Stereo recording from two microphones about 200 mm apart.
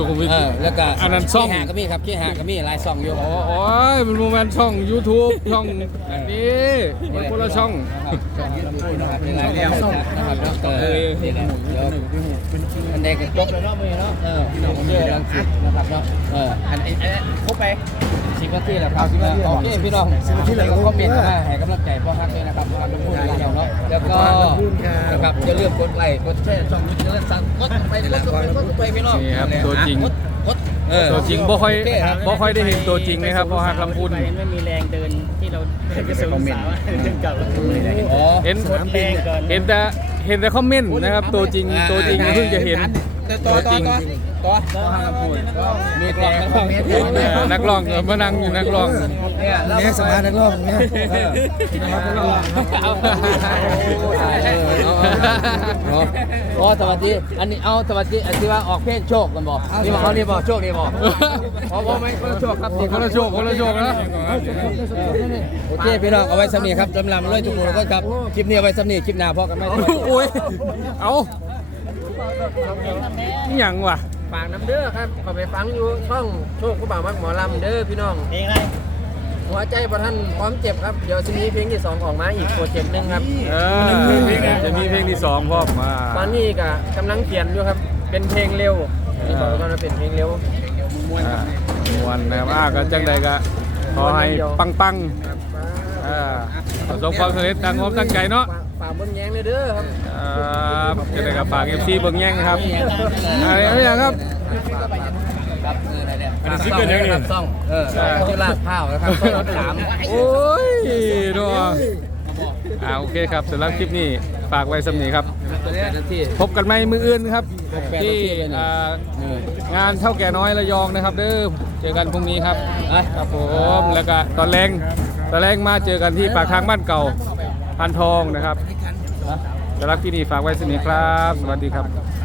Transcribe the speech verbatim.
เออแล้วก็อันนั้นช่องหาก็มีครับขี้หาก็มีหลายช่องอยู่อ๋อโอ้ยมันโมเมนต์ช่อง ยูทูบ ช่องนี้มันคนละช่องนะครับเป็นหลายแนวนะครับเออนี่แหละเดี๋ยวอันใดก็จบเลยเนาะมือเนาะเออเชื่อลังสิตนะครับเนาะเอออันไอ้ครบไปสิบนาทีแล้วครับโอเคพี่น้องสิบนาทีแล้วก็คอมเมนต์มาให้กำลังใจพ่อฮักด้วยนะครับทำเป็นผู้ใหญ่เนาะแล้วก็นะครับจะเลือกกดไลค์กดแชร์ช่องยูทูบสั่งกดไปกดไปกดไปพี่น้องนี่ครับตัวจริงตัวจริงบ่ค่อยบ่ค่อยได้เห็นตัวจริงนะครับพ่อฮักลำพูนไม่มีแรงเดินที่เราไปสู่สาวเดินกลับเห็นเห็นแต่เห็นแต่คอมเมนต์นะครับตัวจริงตัวจริงเพิ่งจะเห็นตัวจริงก็มีกล้องนักร้องมานั่งอยู่นักร้องเนี่ยสมานักร้องเนี่ยโอ้สวัสดีอันนี้เอาสวัสดีอันที่ว่าออกเพลงโชคกันบอกนี่บอกเขานี่บอกโชคนี่บอกเพราะว่าไม่คนละโชคครับคนละโชคคนละโชคนะโอเคพี่น้องเอาไว้สำนีครับจำลำเลยทุกคนก็ครับคลิปนี้เอาไว้สำนีคลิปหน้าพอกันไหมโอ้ยเอาอย่างวะฝากน้ำเด้อครับขอไปฟังอยู่ช่องโชคผู้บ่าวมักหมอลำเด้อพี่น้องเพลงอะไรหัวใจประทันพร้อมเจ็บครับเดี๋ยวจะมีเพลงที่สองออกมาอีกโปรเจกต์หนึ่งครับเออจะมีเพลงที่สองพร้อมมาตอนนี้ก็กำลังเขียนอยู่ครับเป็นเพลงเร็วนี่บอกว่าเป็นเพลงเร็วม้วนม้วนนะครับอ่าก็จังใดก็ขอให้ปังปังอ่าประสบความสำเร็จตั้งความตั้งใจเนาะฝากเบิ้งแย้งเลยเด้อครับครับจะได้กับฝากเอฟซีเบิ้งแย้งนะครับอะไรอย่างครับอันนี้ซิกเกิลยังนี่ซ่องเออที่ลาดข้าวนะครับซ่องสามโอ้ยดูอ่าโอเคครับสำหรับคลิปนี้ฝากไว้สำนีครับพบกันไหมมืออื่นครับที่งานเท่าแก่น้อยระยองนะครับเด้อเจอกันพรุ่งนี้ครับครับผมแล้วก็ตอนแรงตอนแรงมาเจอกันที่ปากทางบ้านเก่าพันทองนะครับสำหรับที่นี่ฝากไว้สำนีครับสวัสดีครับ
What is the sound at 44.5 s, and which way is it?
Speech, 50° right (ahead or behind).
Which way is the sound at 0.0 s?
30° left (ahead or behind).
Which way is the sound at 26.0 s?
60° left (ahead or behind).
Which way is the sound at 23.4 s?
45° left (ahead or behind).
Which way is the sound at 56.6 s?
35° left (ahead or behind).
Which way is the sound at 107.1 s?
5° right (ahead or behind).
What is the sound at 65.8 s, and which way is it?
A man's voice, 50° left (ahead or behind).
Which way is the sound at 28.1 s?
50° left (ahead or behind).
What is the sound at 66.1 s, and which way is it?
Speech, 60° left (ahead or behind).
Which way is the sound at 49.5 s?
60° left (ahead or behind).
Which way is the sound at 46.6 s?
30° right (ahead or behind).